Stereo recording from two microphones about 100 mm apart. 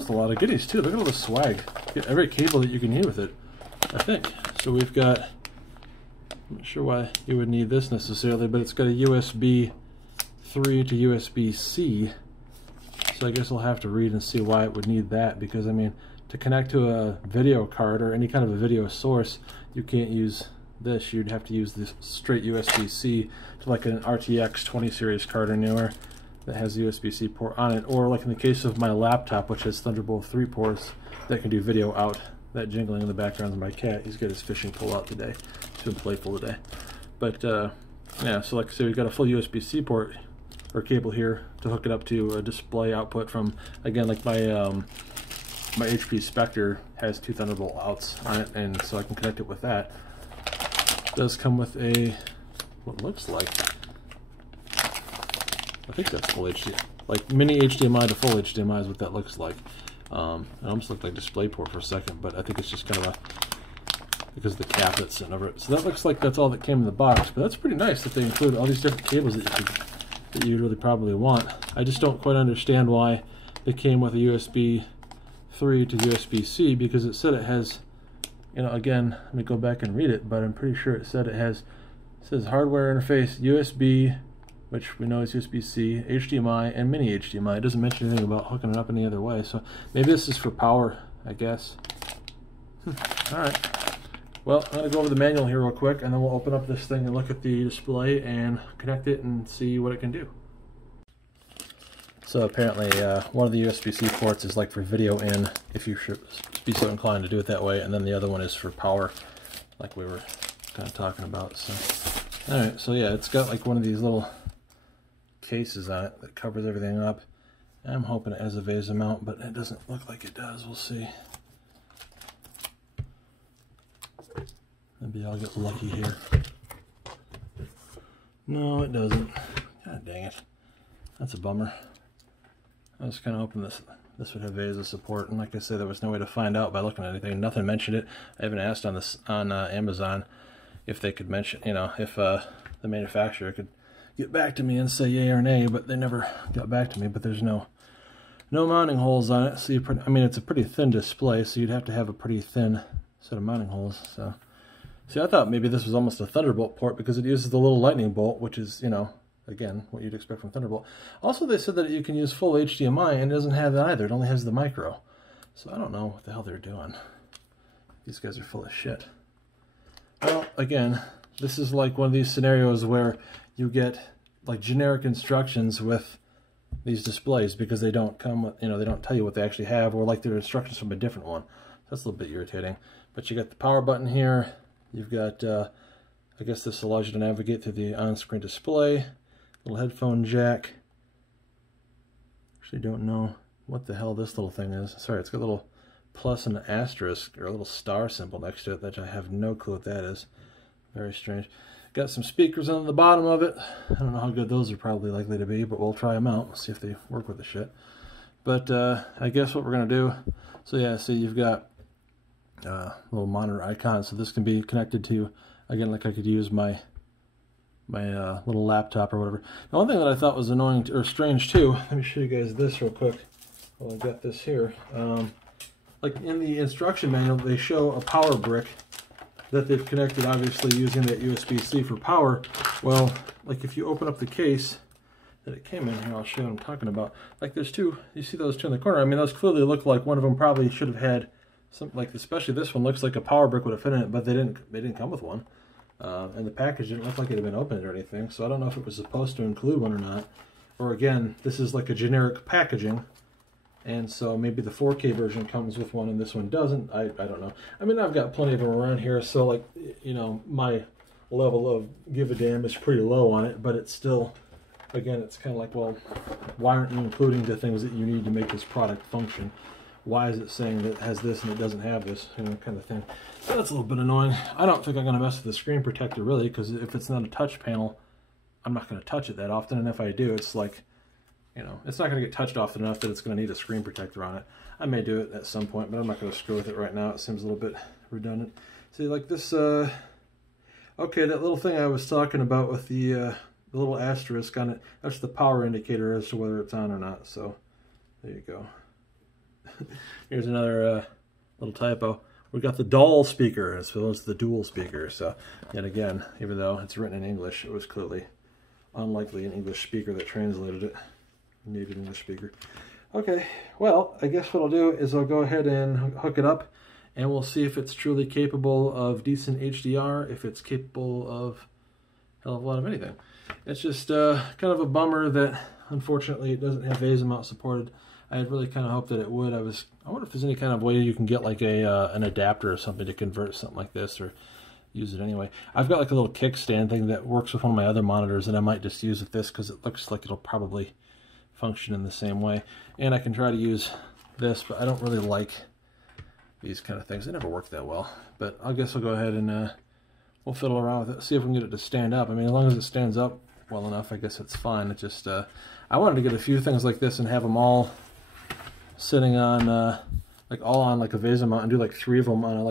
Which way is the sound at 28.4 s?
15° left (ahead or behind).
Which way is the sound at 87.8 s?
35° left (ahead or behind).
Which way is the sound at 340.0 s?
70° left (ahead or behind).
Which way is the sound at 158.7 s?
35° left (ahead or behind).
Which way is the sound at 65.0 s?
90° left.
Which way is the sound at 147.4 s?
15° left (ahead or behind).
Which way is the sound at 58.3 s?
55° left (ahead or behind).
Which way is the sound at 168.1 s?
40° left (ahead or behind).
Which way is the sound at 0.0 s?
40° left (ahead or behind).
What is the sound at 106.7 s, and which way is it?
Speech, 60° left (ahead or behind).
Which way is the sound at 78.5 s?
5° left (ahead or behind).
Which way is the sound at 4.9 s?
90° left.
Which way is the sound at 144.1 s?
45° left (ahead or behind).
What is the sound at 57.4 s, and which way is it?
Speech, 90° left.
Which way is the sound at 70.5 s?
85° left.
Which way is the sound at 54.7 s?
25° left (ahead or behind).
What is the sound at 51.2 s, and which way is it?
Speech, 40° left (ahead or behind).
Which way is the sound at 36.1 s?
20° left (ahead or behind).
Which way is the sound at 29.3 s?
30° left (ahead or behind).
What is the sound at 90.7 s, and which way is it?
Speech, 45° left (ahead or behind).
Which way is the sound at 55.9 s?
70° left (ahead or behind).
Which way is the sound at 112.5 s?
55° left (ahead or behind).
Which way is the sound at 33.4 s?
55° left (ahead or behind).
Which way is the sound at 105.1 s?
30° left (ahead or behind).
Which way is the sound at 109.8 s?
40° left (ahead or behind).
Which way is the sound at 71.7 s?
85° left.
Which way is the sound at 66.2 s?
60° left (ahead or behind).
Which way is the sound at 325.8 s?
60° left (ahead or behind).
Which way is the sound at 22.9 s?
50° left (ahead or behind).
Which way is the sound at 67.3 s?
55° left (ahead or behind).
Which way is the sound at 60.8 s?
90° left.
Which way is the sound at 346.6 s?
35° left (ahead or behind).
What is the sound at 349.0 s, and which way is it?
Speech, 20° left (ahead or behind).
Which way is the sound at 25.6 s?
35° left (ahead or behind).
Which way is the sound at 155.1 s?
20° left (ahead or behind).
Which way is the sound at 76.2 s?
70° left (ahead or behind).